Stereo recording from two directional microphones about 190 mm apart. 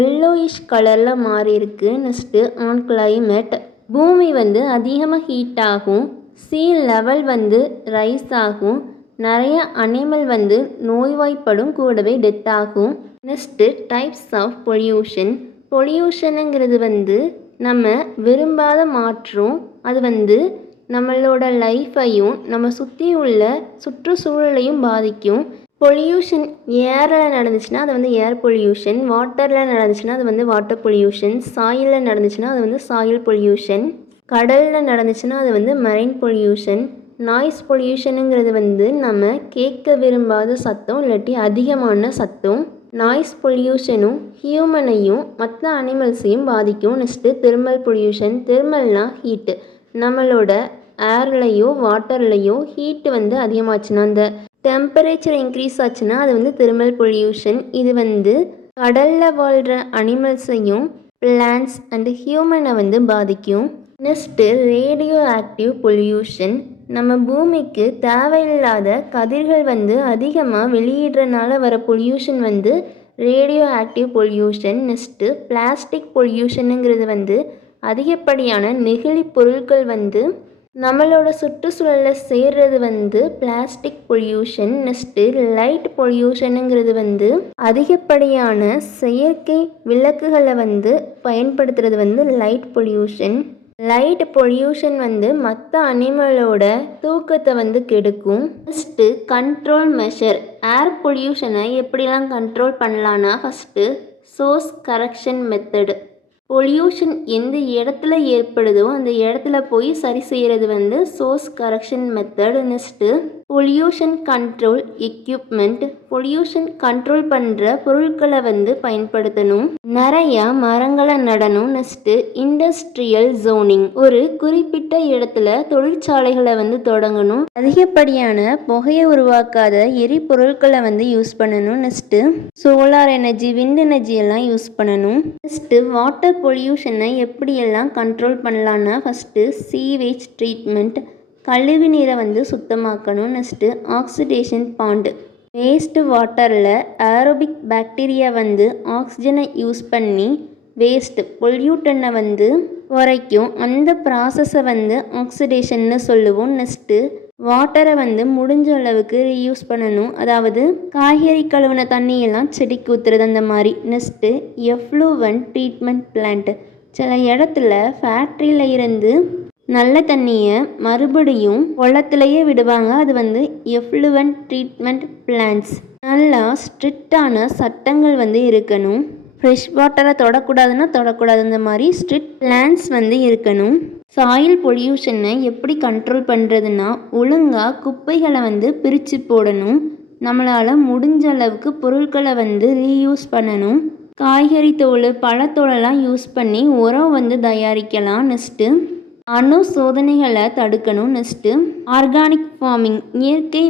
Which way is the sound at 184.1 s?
25° left (ahead or behind).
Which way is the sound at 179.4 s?
45° left (ahead or behind).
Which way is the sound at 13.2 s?
30° left (ahead or behind).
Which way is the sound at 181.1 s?
40° left (ahead or behind).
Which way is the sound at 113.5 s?
35° left (ahead or behind).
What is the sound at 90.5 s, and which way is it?
A woman's voice, 35° left (ahead or behind).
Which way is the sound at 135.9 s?
35° left (ahead or behind).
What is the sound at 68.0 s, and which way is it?
A woman's voice, 35° left (ahead or behind).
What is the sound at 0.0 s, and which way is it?
A woman's voice, 30° left (ahead or behind).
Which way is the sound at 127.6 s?
50° left (ahead or behind).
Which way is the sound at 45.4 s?
25° left (ahead or behind).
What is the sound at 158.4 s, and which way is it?
A woman's voice, 40° left (ahead or behind).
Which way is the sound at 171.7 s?
40° left (ahead or behind).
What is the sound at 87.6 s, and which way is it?
A woman's voice, 40° left (ahead or behind).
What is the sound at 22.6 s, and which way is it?
A woman's voice, 25° left (ahead or behind).